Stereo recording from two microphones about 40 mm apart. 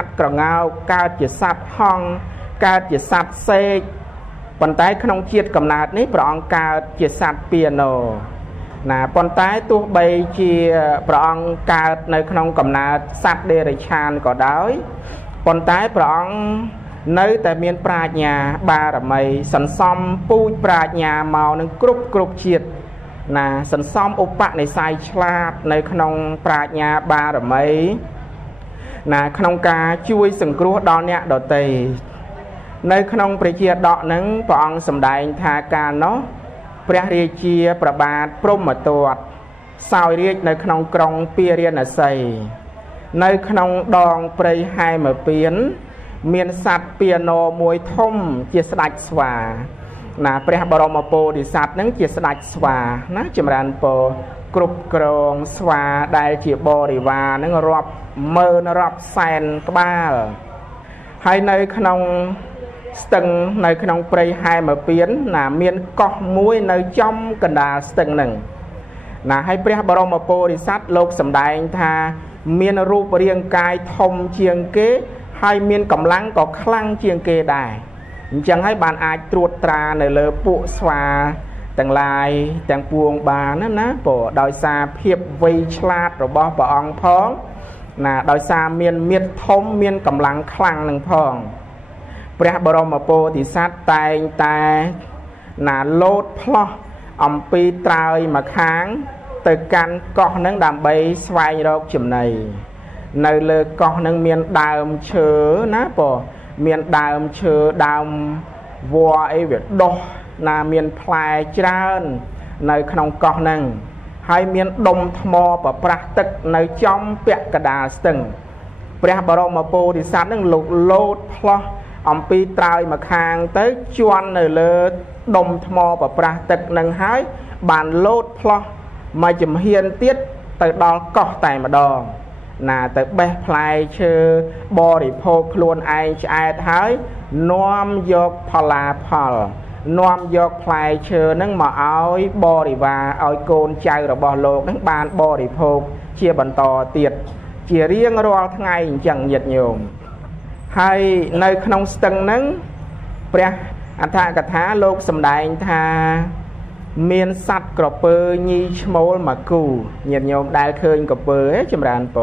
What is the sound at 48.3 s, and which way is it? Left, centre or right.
A man's voice, left.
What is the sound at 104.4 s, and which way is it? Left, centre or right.
A man's voice, left.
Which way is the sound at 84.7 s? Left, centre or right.
Left.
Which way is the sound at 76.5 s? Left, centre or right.
Left.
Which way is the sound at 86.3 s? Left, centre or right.
Left.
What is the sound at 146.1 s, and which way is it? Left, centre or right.
A man's voice, left.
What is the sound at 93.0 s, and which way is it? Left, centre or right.
A man's voice, left.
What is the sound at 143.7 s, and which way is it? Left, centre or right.
A man's voice, left.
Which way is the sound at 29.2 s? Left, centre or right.
Left.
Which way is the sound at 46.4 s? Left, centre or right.
Left.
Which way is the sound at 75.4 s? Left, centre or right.
Left.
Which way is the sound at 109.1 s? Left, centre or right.
Left.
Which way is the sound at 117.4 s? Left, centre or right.
Left.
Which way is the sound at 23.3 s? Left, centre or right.
Left.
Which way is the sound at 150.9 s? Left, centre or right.
Left.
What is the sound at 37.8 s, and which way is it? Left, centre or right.
A man's voice, left.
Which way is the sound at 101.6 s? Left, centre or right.
Left.